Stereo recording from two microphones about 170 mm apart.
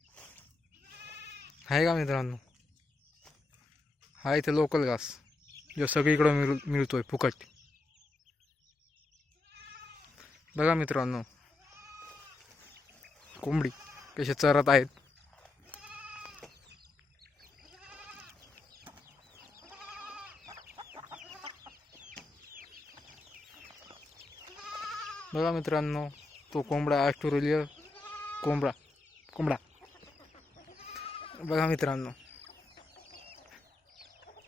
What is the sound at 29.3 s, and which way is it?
Chicken, 5° right (ahead or behind).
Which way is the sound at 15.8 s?
5° right (ahead or behind).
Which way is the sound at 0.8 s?
75° right (ahead or behind).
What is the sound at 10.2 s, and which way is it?
Speech, 5° right (ahead or behind).